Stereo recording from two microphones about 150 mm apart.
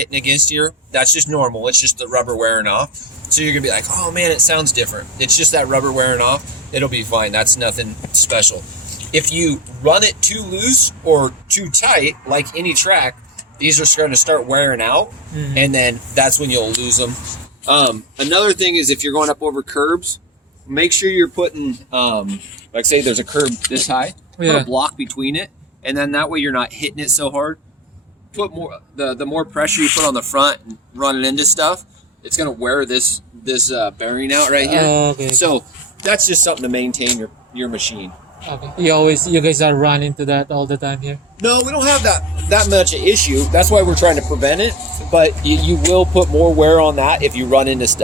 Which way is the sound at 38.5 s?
90° right.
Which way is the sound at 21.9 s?
55° right (ahead or behind).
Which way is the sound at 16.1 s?
65° right (ahead or behind).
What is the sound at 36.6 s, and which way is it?
Speech, 45° right (ahead or behind).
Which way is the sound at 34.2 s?
70° right (ahead or behind).